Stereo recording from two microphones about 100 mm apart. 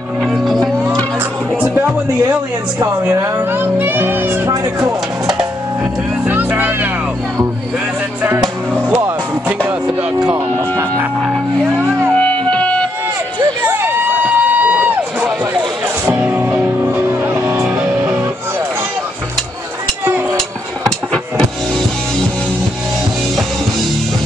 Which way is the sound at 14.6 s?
15° right (ahead or behind).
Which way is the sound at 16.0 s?
15° right (ahead or behind).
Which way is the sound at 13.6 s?
20° right (ahead or behind).